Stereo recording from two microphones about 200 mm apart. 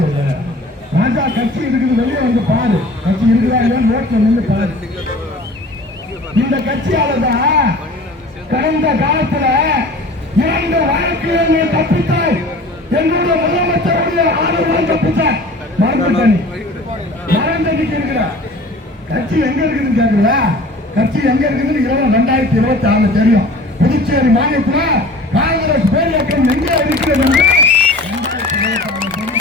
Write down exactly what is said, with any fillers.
ராஜா கட்சி இருக்குது, வெளியே வந்து பாரு. கட்சி இருக்குதா இல்லையா நோட்ல நின்று பாரு. இந்த கட்சியாலதான் கடந்த காலத்துல இரண்டு வழக்குகள் தப்பித்தாய். என்னுடைய முதலமைச்சருடைய ஆதரவுடன் தப்பித்தாய். மறந்துட்டேன் மறந்துட்டு இருக்கிற கட்சி எங்க இருக்குதுன்னு கேட்கல. கட்சி எங்க இருக்குதுன்னு இருபது ரெண்டாயிரத்தி இருபத்தி ஆறுல தெரியும். புதுச்சேரி மாநிலத்தில் காங்கிரஸ் பேரியக்கம் எங்கே இருக்கிறது என்று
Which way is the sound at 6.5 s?
65° right (ahead or behind).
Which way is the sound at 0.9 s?
65° right (ahead or behind).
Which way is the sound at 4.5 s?
55° right (ahead or behind).